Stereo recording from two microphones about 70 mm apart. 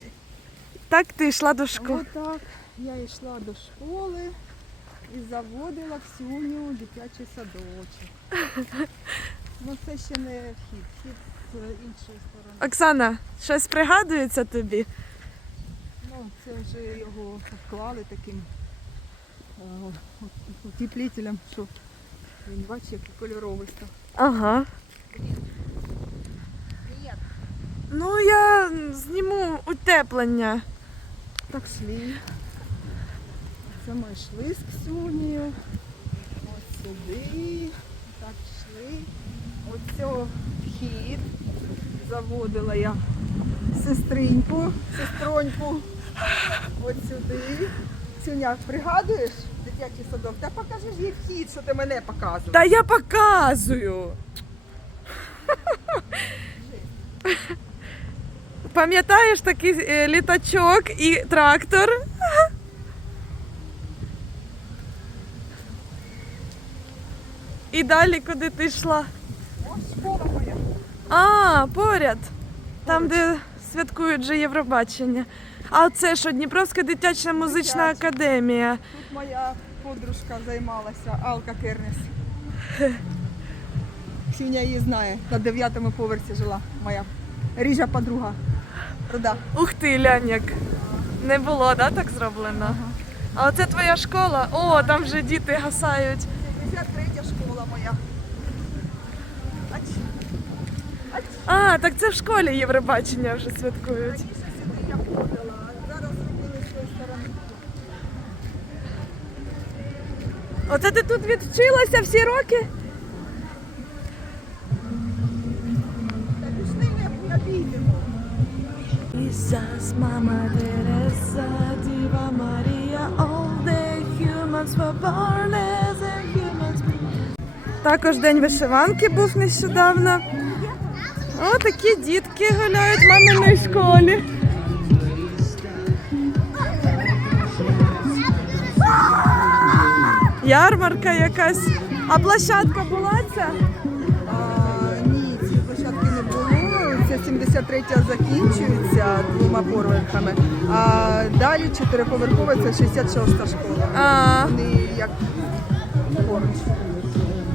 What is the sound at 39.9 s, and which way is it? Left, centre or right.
Speech, centre.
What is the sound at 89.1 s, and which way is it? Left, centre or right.
Speech, right.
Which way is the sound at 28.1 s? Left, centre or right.
Left.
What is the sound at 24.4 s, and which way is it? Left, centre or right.
Speech, left.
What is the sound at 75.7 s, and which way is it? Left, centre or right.
Speech, centre.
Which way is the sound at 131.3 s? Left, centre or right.
Left.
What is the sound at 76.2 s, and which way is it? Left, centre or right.
Speech, centre.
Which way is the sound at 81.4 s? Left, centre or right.
Left.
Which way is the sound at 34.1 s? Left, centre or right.
Left.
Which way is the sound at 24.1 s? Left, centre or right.
Left.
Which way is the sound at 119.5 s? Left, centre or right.
Centre.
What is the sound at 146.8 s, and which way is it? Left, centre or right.
Music, left.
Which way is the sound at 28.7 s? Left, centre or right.
Centre.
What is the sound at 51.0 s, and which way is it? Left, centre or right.
Speech, left.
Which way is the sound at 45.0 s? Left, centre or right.
Centre.